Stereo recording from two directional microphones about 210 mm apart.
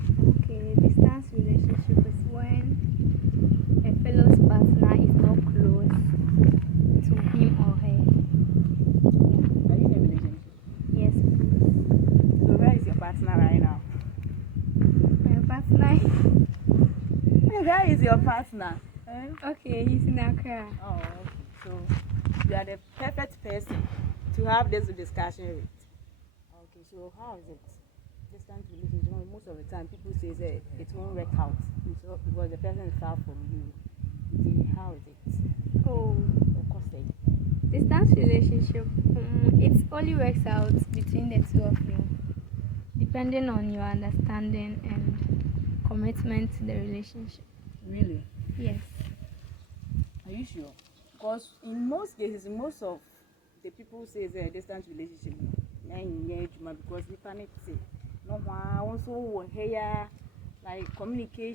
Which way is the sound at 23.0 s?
15° left (ahead or behind).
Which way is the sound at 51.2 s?
20° left (ahead or behind).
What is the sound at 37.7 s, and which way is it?
Speech, 10° right (ahead or behind).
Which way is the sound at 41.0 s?
Centre (ahead or behind).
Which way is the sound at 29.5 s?
15° left (ahead or behind).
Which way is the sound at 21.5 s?
10° left (ahead or behind).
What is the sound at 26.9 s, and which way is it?
Speech, 15° left (ahead or behind).